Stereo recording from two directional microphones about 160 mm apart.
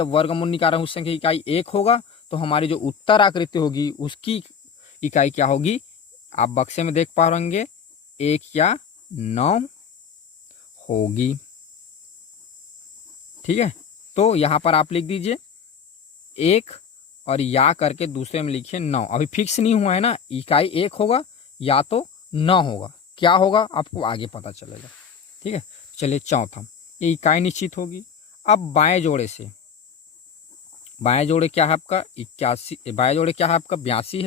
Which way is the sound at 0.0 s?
35° left (ahead or behind).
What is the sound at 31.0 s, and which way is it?
Speech, 40° left (ahead or behind).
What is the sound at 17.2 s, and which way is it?
Speech, 40° left (ahead or behind).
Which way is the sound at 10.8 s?
50° left (ahead or behind).